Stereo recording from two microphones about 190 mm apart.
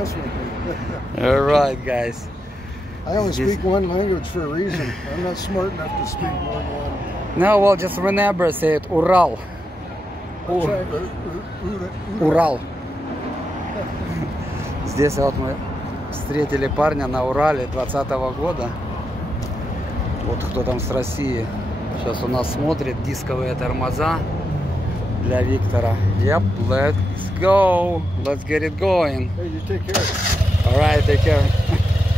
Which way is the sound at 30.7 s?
Centre (ahead or behind).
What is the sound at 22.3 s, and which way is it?
Speech, centre (ahead or behind).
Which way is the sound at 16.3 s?
10° right (ahead or behind).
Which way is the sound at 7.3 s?
10° right (ahead or behind).